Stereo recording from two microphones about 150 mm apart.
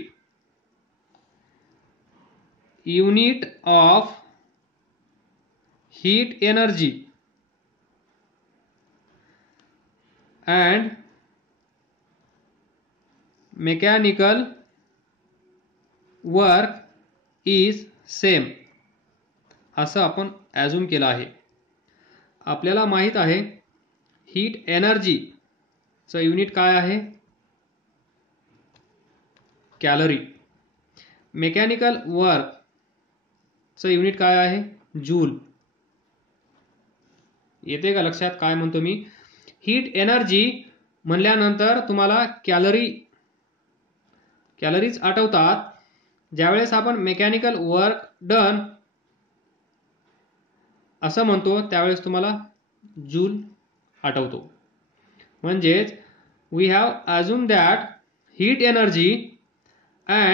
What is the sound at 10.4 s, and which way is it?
Speech, 90° left.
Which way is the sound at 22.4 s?
80° left.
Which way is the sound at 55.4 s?
60° left (ahead or behind).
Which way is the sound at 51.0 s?
65° left (ahead or behind).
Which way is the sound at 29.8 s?
70° left (ahead or behind).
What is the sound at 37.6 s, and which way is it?
Speech, 55° left (ahead or behind).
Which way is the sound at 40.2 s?
65° left (ahead or behind).